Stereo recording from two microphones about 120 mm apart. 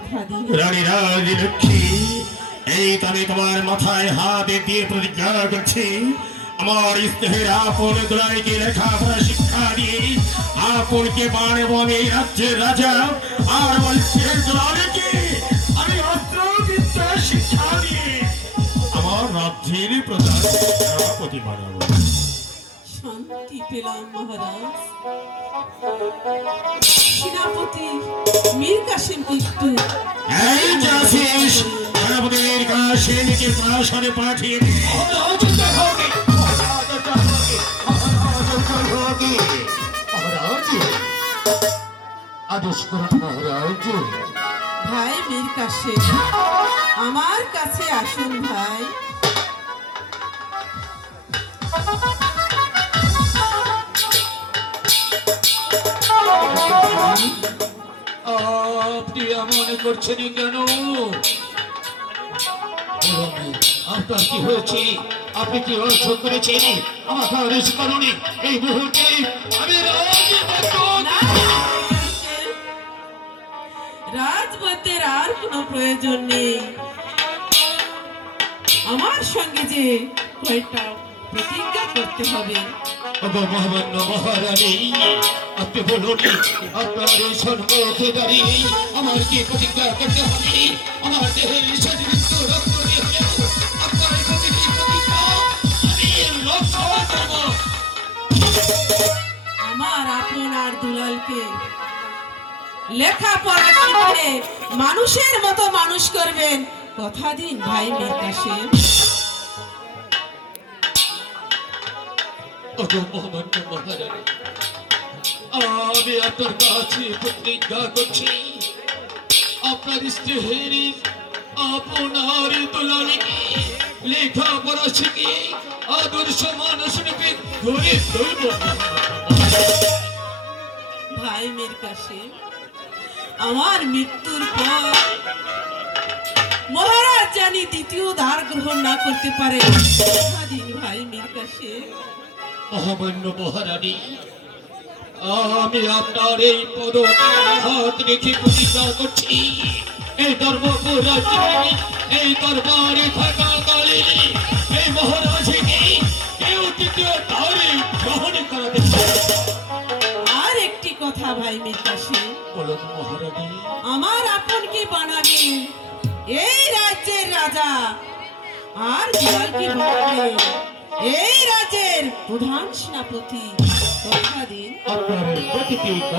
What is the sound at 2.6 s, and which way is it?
Music, 65° right (ahead or behind).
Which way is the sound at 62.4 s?
65° right (ahead or behind).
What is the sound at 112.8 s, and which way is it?
Speech, 65° right (ahead or behind).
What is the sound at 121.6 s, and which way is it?
Music, 70° right (ahead or behind).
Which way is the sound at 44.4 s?
40° right (ahead or behind).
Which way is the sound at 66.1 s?
90° right.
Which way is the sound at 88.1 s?
90° right.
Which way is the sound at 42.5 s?
40° right (ahead or behind).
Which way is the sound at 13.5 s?
60° right (ahead or behind).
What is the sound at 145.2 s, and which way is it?
A man's voice, 70° right (ahead or behind).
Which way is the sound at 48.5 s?
40° right (ahead or behind).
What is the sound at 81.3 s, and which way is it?
Music, 70° right (ahead or behind).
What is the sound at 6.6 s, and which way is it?
Speech, 70° right (ahead or behind).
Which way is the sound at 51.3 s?
45° right (ahead or behind).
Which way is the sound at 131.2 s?
75° right (ahead or behind).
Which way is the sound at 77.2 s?
65° right (ahead or behind).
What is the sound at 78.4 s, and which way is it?
Speech, 65° right (ahead or behind).